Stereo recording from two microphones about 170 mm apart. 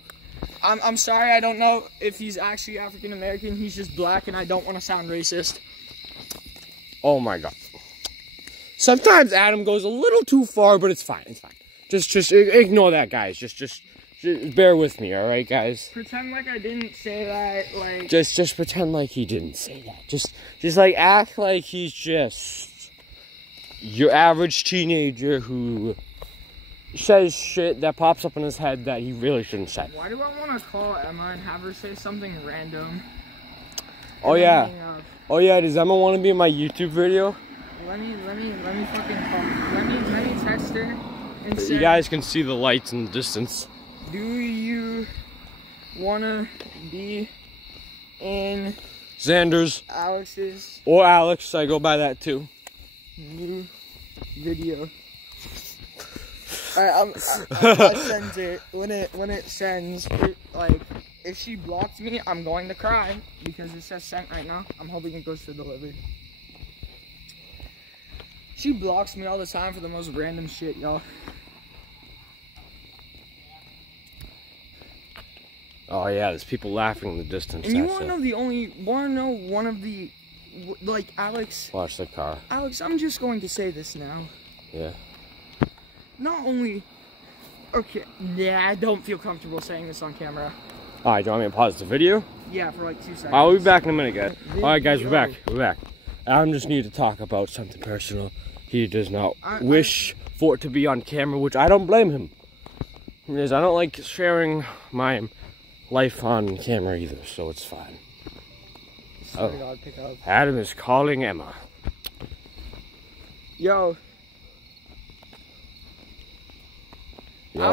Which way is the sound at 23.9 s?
5° right (ahead or behind).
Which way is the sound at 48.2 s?
55° right (ahead or behind).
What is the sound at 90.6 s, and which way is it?
Speech, 20° right (ahead or behind).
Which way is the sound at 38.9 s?
85° right.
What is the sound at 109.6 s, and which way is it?
Speech, 70° right (ahead or behind).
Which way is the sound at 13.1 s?
30° right (ahead or behind).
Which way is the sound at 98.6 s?
45° right (ahead or behind).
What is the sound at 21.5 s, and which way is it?
Speech, 45° right (ahead or behind).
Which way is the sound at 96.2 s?
40° right (ahead or behind).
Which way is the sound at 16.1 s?
90° right.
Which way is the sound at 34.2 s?
10° right (ahead or behind).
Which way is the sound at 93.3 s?
10° right (ahead or behind).